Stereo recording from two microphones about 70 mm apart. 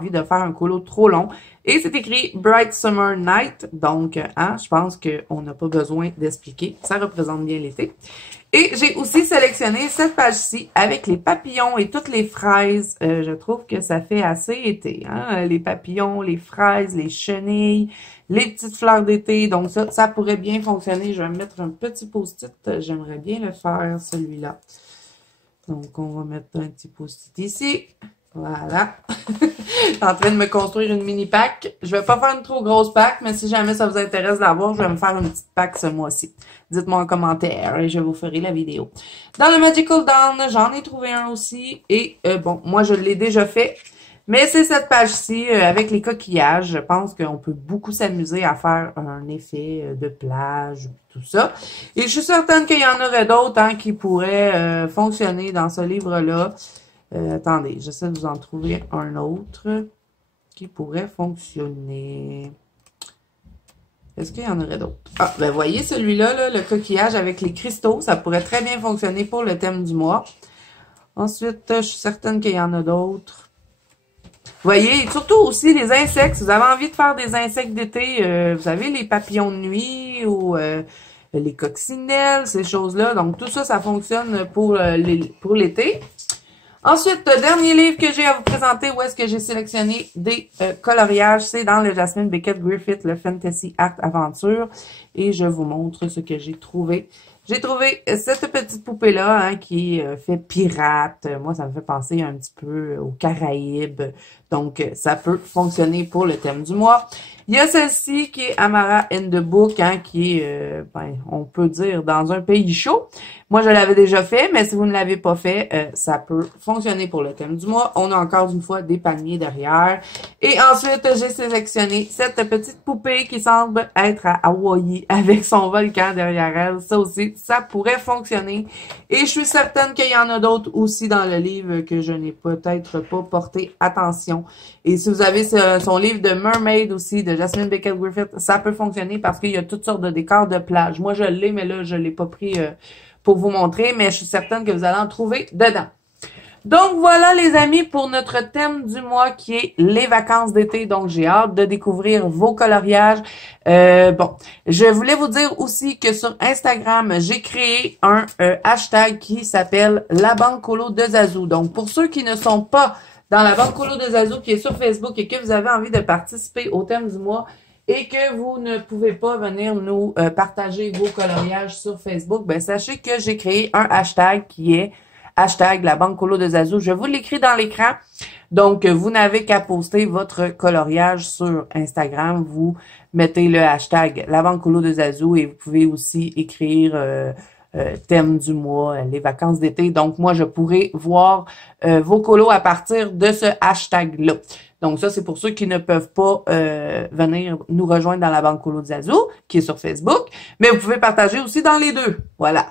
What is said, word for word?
de faire un colo trop long. Et c'est écrit Bright Summer Night. Donc, hein, je pense qu'on n'a pas besoin d'expliquer. Ça représente bien l'été. Et j'ai aussi sélectionné cette page-ci avec les papillons et toutes les fraises. Euh, je trouve que ça fait assez été. Hein? Les papillons, les fraises, les chenilles, les petites fleurs d'été. Donc ça, ça pourrait bien fonctionner. Je vais mettre un petit post-it. J'aimerais bien le faire, celui-là. Donc, on va mettre un petit post-it ici. Voilà. Je suis en train de me construire une mini pack. Je vais pas faire une trop grosse pack, mais si jamais ça vous intéresse d'avoir, je vais me faire une petite pack ce mois-ci. Dites-moi en commentaire et je vous ferai la vidéo. Dans le Magical Dawn, j'en ai trouvé un aussi. Et euh, bon, moi je l'ai déjà fait. Mais c'est cette page-ci euh, avec les coquillages. Je pense qu'on peut beaucoup s'amuser à faire un effet de plage, tout ça. Et je suis certaine qu'il y en aurait d'autres hein, qui pourraient euh, fonctionner dans ce livre-là. Euh, attendez, j'essaie de vous en trouver un autre qui pourrait fonctionner. Est-ce qu'il y en aurait d'autres? Ah, ben voyez celui-là, là, le coquillage avec les cristaux, ça pourrait très bien fonctionner pour le thème du mois. Ensuite, je suis certaine qu'il y en a d'autres. Voyez, surtout aussi les insectes. Si vous avez envie de faire des insectes d'été, euh, vous avez les papillons de nuit ou... Euh, les coccinelles, ces choses-là. Donc, tout ça, ça fonctionne pour euh, l'été. Ensuite, le dernier livre que j'ai à vous présenter, où est-ce que j'ai sélectionné des euh, coloriages, c'est dans le Jasmine Beckett Griffith, le Fantasy Art Aventure. Et je vous montre ce que j'ai trouvé. J'ai trouvé cette petite poupée-là, hein, qui euh, fait pirate. Moi, ça me fait penser un petit peu aux Caraïbes. Donc, ça peut fonctionner pour le thème du mois. Il y a celle-ci qui est Amara and the Book, hein, qui est, euh, ben, on peut dire, dans un pays chaud. Moi, je l'avais déjà fait, mais si vous ne l'avez pas fait, euh, ça peut fonctionner pour le thème du mois. On a encore une fois des palmiers derrière. Et ensuite, j'ai sélectionné cette petite poupée qui semble être à Hawaï avec son volcan derrière elle. Ça aussi, ça pourrait fonctionner. Et je suis certaine qu'il y en a d'autres aussi dans le livre que je n'ai peut-être pas porté attention. Et si vous avez ce, son livre de Mermaid aussi, de Jasmine Beckett Griffith, ça peut fonctionner parce qu'il y a toutes sortes de décors de plage. Moi, je l'ai, mais là, je l'ai pas pris euh, pour vous montrer, mais je suis certaine que vous allez en trouver dedans. Donc, voilà, les amis, pour notre thème du mois qui est les vacances d'été. Donc, j'ai hâte de découvrir vos coloriages. Euh, bon, je voulais vous dire aussi que sur Instagram, j'ai créé un euh, hashtag qui s'appelle La Banque Colo de Zazou. Donc, pour ceux qui ne sont pas dans la Banque Colo de Zazou qui est sur Facebook et que vous avez envie de participer au thème du mois et que vous ne pouvez pas venir nous euh, partager vos coloriages sur Facebook, ben sachez que j'ai créé un hashtag qui est hashtag la Banque Colo de Zazou. Je vous l'écris dans l'écran. Donc, vous n'avez qu'à poster votre coloriage sur Instagram. Vous mettez le hashtag la Banque Colo de Zazou et vous pouvez aussi écrire... Euh, Euh, thème du mois, euh, les vacances d'été. Donc, moi, je pourrai voir euh, vos colos à partir de ce hashtag-là. Donc, ça, c'est pour ceux qui ne peuvent pas euh, venir nous rejoindre dans la Banque Colo de Zazou, qui est sur Facebook. Mais vous pouvez partager aussi dans les deux. Voilà.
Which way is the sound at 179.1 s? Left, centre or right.
Left.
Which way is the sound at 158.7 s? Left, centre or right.
Left.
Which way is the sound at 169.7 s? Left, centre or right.
Right.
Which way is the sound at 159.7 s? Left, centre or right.
Left.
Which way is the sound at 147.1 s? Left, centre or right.
Left.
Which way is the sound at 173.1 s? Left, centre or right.
Left.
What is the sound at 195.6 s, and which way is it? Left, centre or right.
Speech, left.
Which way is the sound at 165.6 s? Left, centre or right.
Left.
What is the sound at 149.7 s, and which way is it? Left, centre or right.
Speech, left.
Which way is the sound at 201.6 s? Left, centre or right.
Left.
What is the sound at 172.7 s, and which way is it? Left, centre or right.
Speech, left.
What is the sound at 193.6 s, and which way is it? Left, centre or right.
Speech, centre.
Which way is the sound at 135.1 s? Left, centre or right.
Left.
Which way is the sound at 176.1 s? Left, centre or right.
Left.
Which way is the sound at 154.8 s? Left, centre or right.
Left.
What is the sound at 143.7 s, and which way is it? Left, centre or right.
Speech, left.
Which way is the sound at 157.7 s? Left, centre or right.
Left.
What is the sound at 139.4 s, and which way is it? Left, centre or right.
Speech, left.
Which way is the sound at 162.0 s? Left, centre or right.
Left.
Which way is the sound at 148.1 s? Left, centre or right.
Centre.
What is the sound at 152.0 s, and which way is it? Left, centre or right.
Speech, left.